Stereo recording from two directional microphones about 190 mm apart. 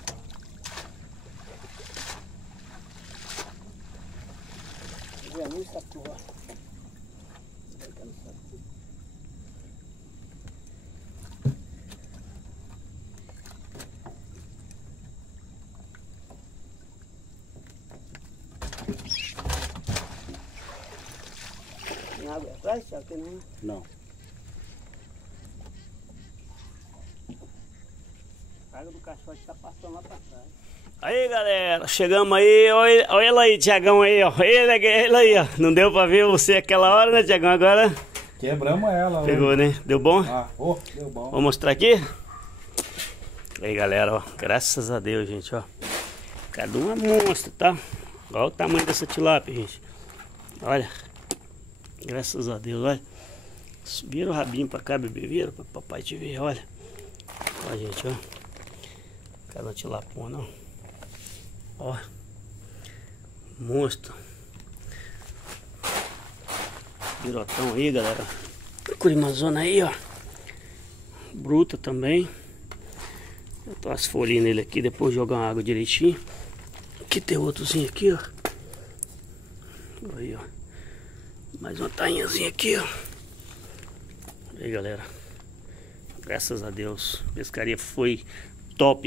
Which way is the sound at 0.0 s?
Centre (ahead or behind).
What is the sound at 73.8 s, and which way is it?
Speech, centre (ahead or behind).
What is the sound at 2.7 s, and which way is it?
Boat, centre (ahead or behind).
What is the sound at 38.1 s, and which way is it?
Speech, 25° right (ahead or behind).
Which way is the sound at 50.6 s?
10° right (ahead or behind).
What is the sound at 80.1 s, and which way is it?
Speech, 10° right (ahead or behind).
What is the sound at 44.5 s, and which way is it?
Speech, centre (ahead or behind).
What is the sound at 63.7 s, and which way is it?
Speech, 5° left (ahead or behind).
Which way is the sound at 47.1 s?
10° right (ahead or behind).